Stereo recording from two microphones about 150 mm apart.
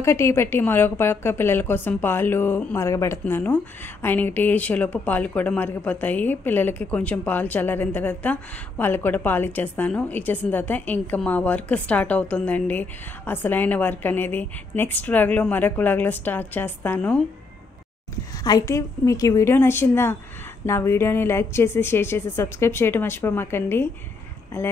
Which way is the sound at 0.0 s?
20° left (ahead or behind).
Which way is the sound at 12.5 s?
10° left (ahead or behind).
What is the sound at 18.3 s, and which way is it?
A woman's voice, 25° left (ahead or behind).